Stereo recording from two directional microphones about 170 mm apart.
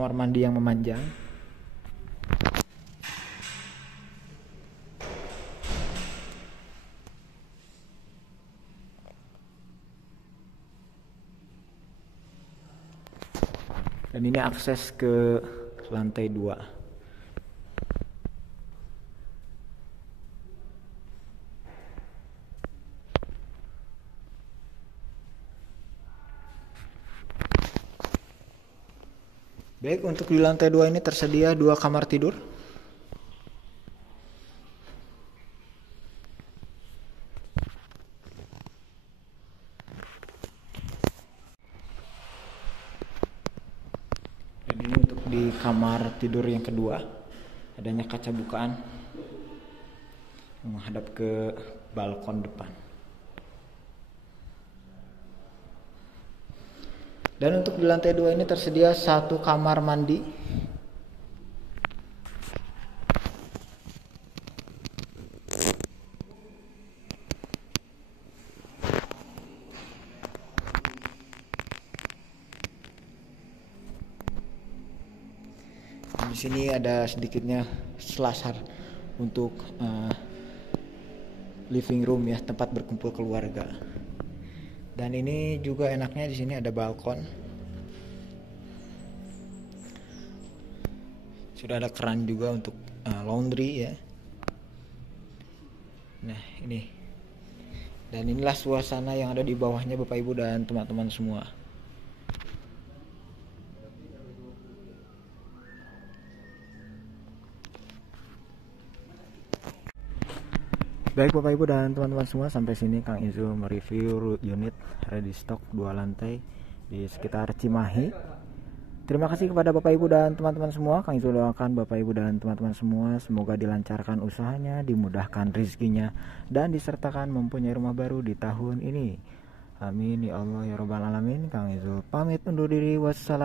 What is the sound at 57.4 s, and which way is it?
Speech, 10° right (ahead or behind).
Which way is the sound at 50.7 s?
10° left (ahead or behind).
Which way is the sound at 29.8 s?
5° left (ahead or behind).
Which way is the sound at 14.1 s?
15° right (ahead or behind).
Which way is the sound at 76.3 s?
Centre (ahead or behind).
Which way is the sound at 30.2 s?
15° right (ahead or behind).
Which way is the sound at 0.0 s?
Centre (ahead or behind).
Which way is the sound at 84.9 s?
5° left (ahead or behind).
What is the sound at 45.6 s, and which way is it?
Speech, 15° right (ahead or behind).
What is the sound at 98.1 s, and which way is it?
A man's voice, 5° right (ahead or behind).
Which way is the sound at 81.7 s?
5° left (ahead or behind).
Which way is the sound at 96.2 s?
Centre (ahead or behind).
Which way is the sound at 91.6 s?
Centre (ahead or behind).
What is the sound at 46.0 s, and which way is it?
Speech, 5° right (ahead or behind).